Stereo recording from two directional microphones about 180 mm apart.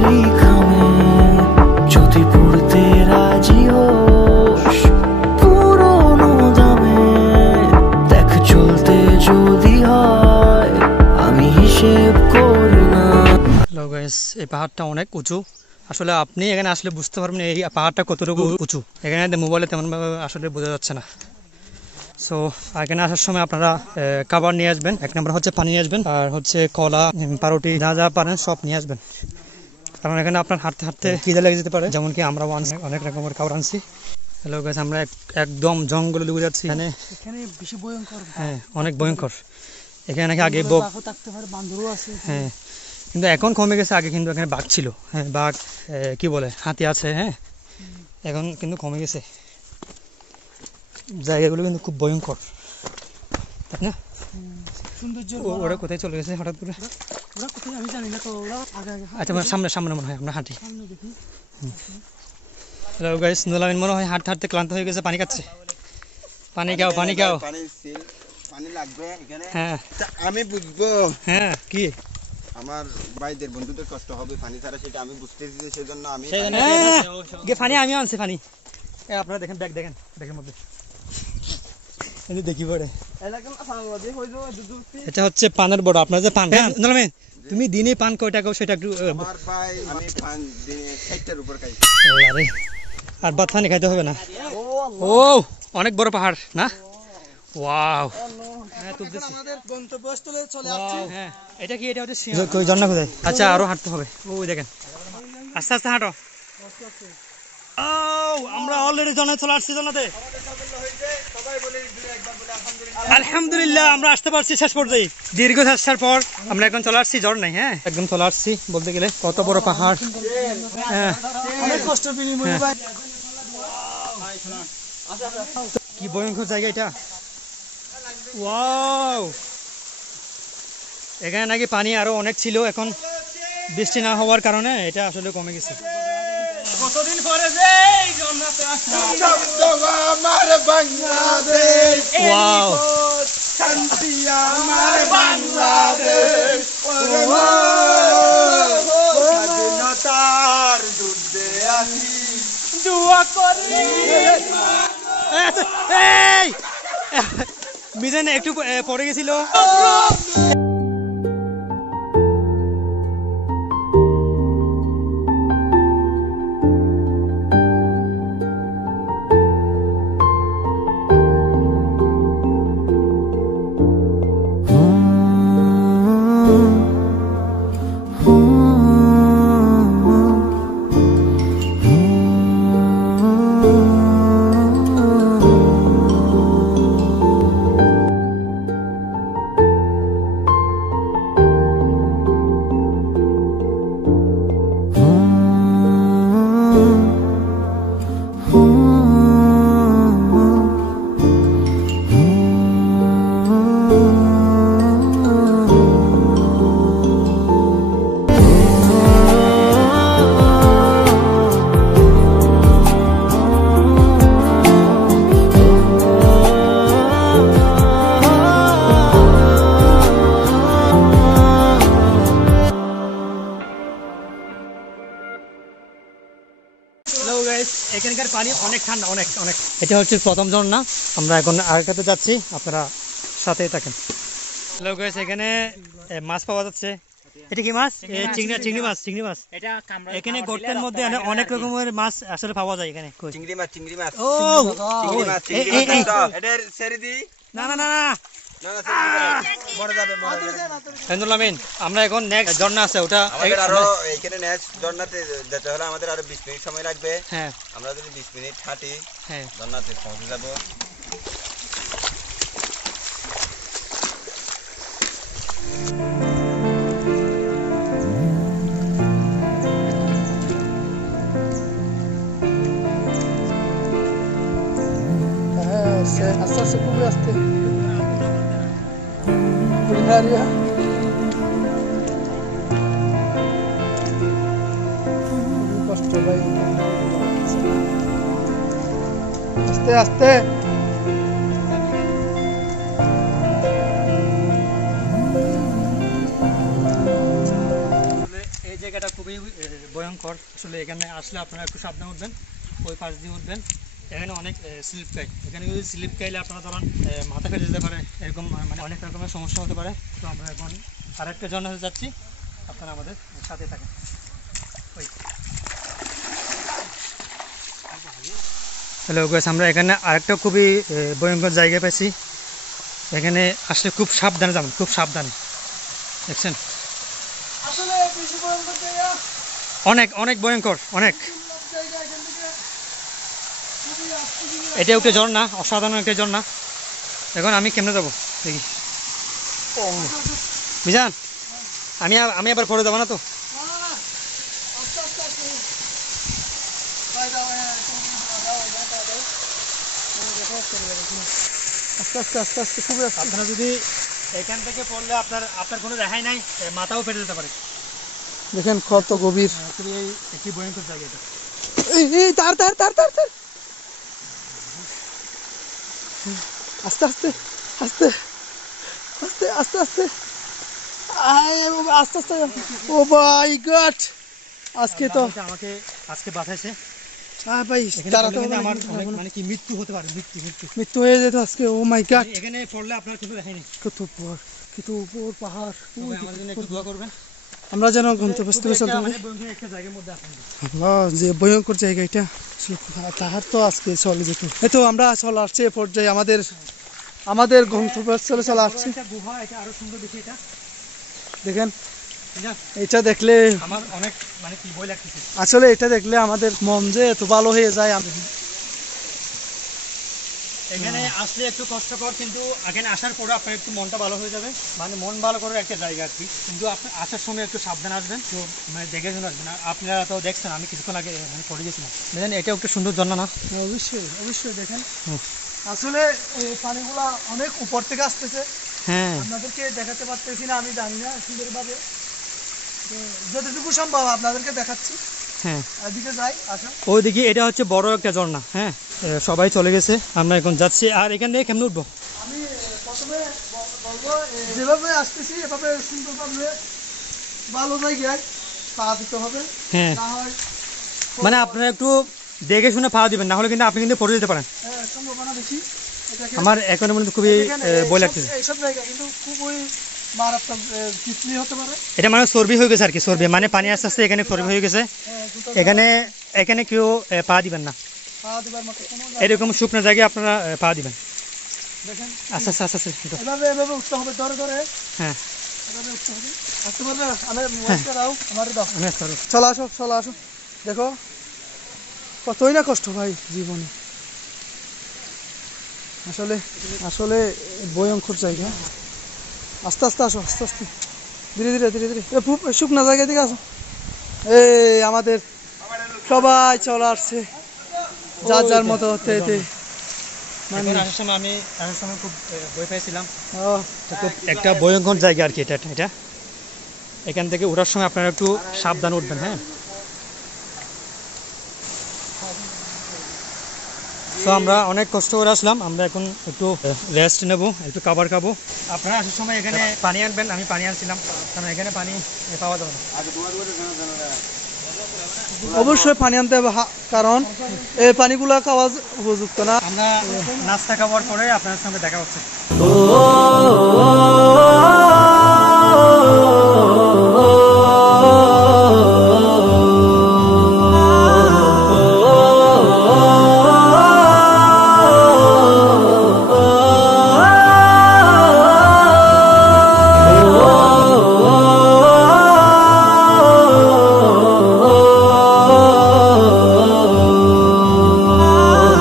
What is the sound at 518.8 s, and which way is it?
Speech, 50° right (ahead or behind).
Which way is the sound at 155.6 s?
10° left (ahead or behind).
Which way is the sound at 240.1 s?
5° right (ahead or behind).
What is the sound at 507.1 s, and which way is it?
Speech, 5° left (ahead or behind).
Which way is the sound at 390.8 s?
50° left (ahead or behind).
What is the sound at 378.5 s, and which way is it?
Speech, 50° right (ahead or behind).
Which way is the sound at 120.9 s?
10° right (ahead or behind).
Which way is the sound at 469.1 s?
10° left (ahead or behind).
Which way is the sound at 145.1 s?
15° right (ahead or behind).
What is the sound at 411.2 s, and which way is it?
Speech, 25° left (ahead or behind).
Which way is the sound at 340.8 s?
10° left (ahead or behind).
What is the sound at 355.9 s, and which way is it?
Speech, centre (ahead or behind).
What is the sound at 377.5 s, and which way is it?
Speech, 35° left (ahead or behind).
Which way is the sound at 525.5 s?
10° left (ahead or behind).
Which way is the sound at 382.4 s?
60° right (ahead or behind).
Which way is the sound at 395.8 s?
45° left (ahead or behind).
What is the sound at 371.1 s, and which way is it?
Speech, 35° left (ahead or behind).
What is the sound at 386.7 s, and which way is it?
Speech, 30° left (ahead or behind).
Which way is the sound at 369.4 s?
25° left (ahead or behind).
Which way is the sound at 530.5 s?
15° left (ahead or behind).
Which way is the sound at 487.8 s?
25° left (ahead or behind).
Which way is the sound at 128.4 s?
10° right (ahead or behind).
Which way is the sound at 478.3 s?
10° left (ahead or behind).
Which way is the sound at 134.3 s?
45° left (ahead or behind).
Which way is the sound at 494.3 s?
10° left (ahead or behind).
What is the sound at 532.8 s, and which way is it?
Music, centre (ahead or behind).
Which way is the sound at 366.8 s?
25° left (ahead or behind).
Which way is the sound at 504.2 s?
50° right (ahead or behind).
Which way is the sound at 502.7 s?
5° left (ahead or behind).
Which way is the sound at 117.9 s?
10° right (ahead or behind).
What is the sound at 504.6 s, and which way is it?
Speech, 25° right (ahead or behind).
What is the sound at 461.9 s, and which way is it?
Speech, 10° left (ahead or behind).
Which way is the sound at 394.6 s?
50° left (ahead or behind).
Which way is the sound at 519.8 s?
10° right (ahead or behind).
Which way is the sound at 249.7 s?
40° left (ahead or behind).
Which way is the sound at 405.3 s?
15° left (ahead or behind).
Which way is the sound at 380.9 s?
30° left (ahead or behind).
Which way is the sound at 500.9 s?
30° left (ahead or behind).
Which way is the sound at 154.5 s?
55° left (ahead or behind).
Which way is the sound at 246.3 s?
45° left (ahead or behind).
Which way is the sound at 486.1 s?
5° left (ahead or behind).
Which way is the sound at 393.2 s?
30° left (ahead or behind).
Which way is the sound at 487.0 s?
15° left (ahead or behind).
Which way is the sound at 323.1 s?
10° left (ahead or behind).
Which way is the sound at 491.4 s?
10° left (ahead or behind).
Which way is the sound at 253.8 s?
15° left (ahead or behind).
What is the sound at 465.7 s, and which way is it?
Speech, 15° left (ahead or behind).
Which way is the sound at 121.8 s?
20° right (ahead or behind).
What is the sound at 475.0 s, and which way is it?
Speech, 10° left (ahead or behind).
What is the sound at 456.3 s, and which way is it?
Speech, 15° left (ahead or behind).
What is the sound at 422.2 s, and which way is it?
Speech, 10° right (ahead or behind).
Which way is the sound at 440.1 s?
40° left (ahead or behind).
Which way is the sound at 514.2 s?
10° left (ahead or behind).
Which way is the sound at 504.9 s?
10° right (ahead or behind).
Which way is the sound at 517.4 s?
50° left (ahead or behind).